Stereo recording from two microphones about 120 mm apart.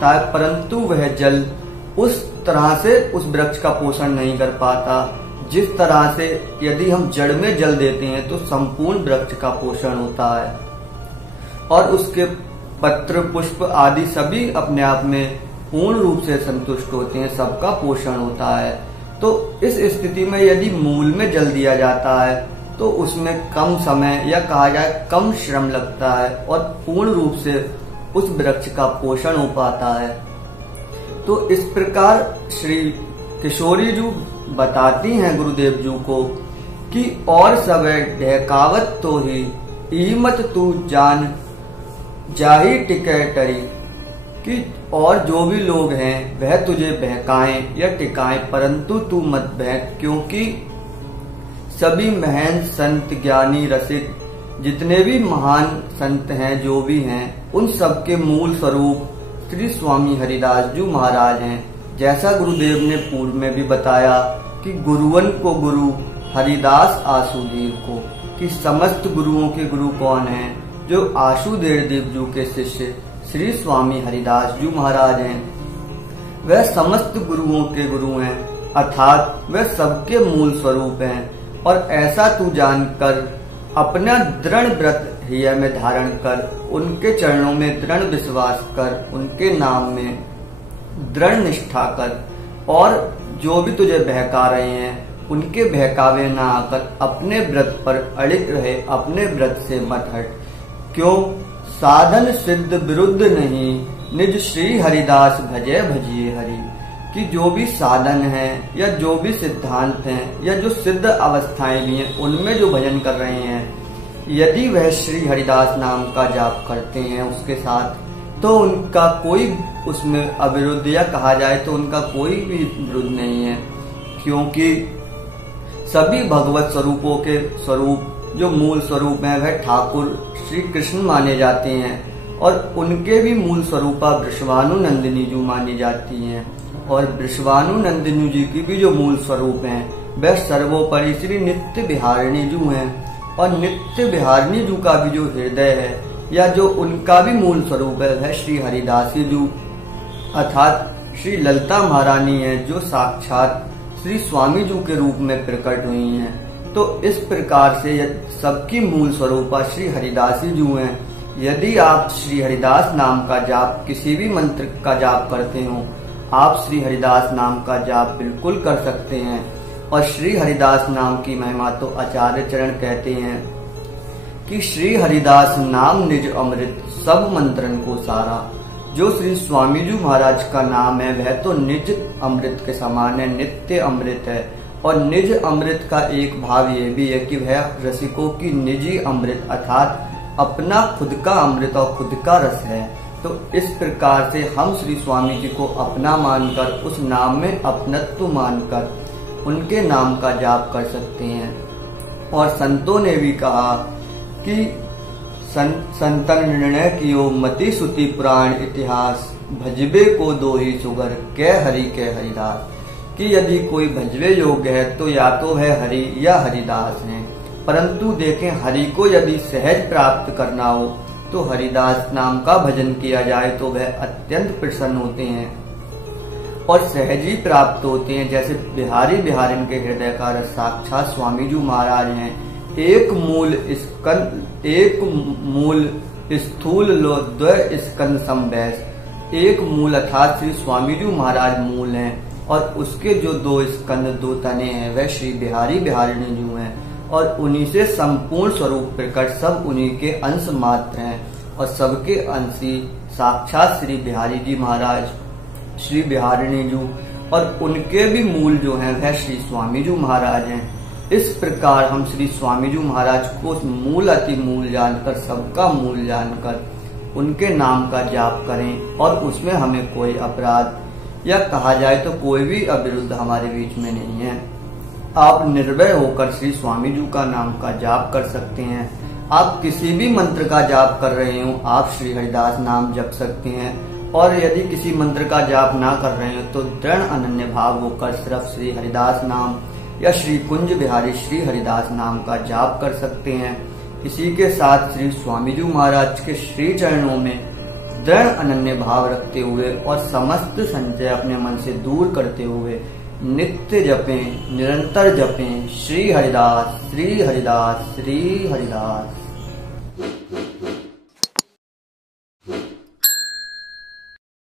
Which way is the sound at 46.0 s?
15° right (ahead or behind).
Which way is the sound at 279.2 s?
15° right (ahead or behind).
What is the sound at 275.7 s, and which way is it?
A man's voice, 15° right (ahead or behind).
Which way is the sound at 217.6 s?
15° right (ahead or behind).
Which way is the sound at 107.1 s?
15° right (ahead or behind).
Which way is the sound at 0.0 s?
15° right (ahead or behind).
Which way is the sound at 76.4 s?
15° right (ahead or behind).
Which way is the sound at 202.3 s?
15° right (ahead or behind).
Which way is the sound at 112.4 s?
15° right (ahead or behind).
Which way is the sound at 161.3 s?
15° right (ahead or behind).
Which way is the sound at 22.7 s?
15° right (ahead or behind).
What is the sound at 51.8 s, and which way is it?
A man's voice, 15° right (ahead or behind).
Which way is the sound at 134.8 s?
15° right (ahead or behind).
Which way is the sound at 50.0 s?
15° right (ahead or behind).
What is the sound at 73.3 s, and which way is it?
A man's voice, 10° right (ahead or behind).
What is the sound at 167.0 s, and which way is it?
A man's voice, 15° right (ahead or behind).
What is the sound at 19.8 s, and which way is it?
Speech, 15° right (ahead or behind).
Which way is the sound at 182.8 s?
15° right (ahead or behind).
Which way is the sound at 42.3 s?
15° right (ahead or behind).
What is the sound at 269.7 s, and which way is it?
A man's voice, 15° right (ahead or behind).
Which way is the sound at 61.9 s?
15° right (ahead or behind).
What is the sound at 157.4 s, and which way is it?
A man's voice, 10° right (ahead or behind).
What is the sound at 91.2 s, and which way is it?
Speech, 10° right (ahead or behind).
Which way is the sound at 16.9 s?
15° right (ahead or behind).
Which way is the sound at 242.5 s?
10° right (ahead or behind).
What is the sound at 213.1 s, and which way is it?
Speech, 15° right (ahead or behind).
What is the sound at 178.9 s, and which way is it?
A man's voice, 15° right (ahead or behind).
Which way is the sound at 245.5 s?
15° right (ahead or behind).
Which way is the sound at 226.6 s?
15° right (ahead or behind).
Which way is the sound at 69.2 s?
15° right (ahead or behind).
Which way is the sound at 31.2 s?
15° right (ahead or behind).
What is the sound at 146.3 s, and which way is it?
A man's voice, 15° right (ahead or behind).